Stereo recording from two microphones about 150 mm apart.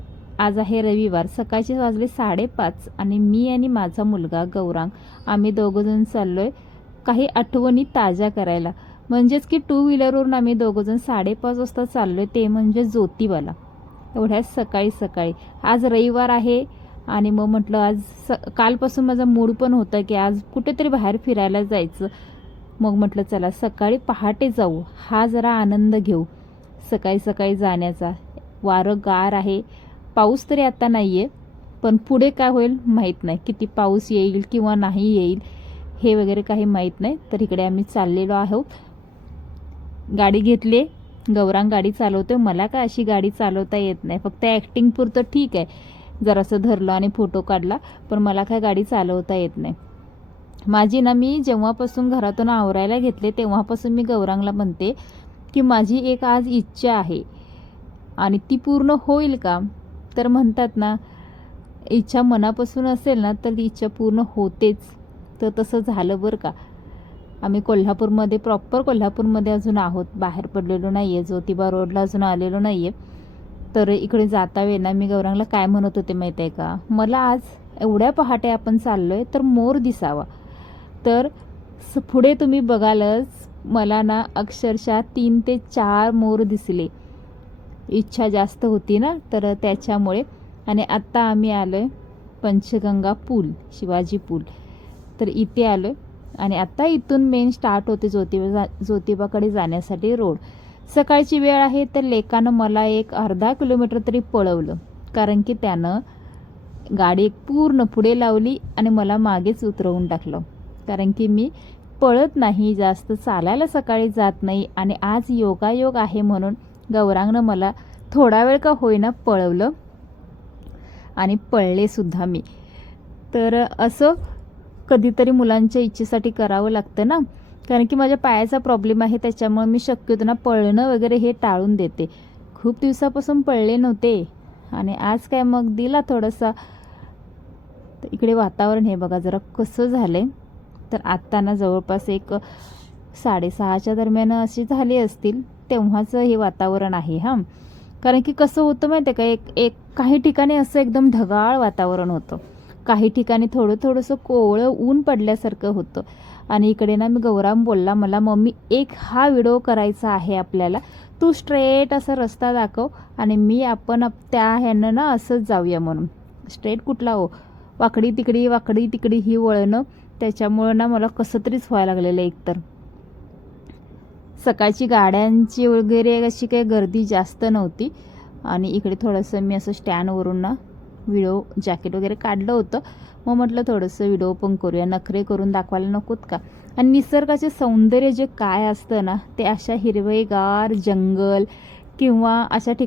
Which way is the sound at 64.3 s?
30° left (ahead or behind).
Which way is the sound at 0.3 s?
30° left (ahead or behind).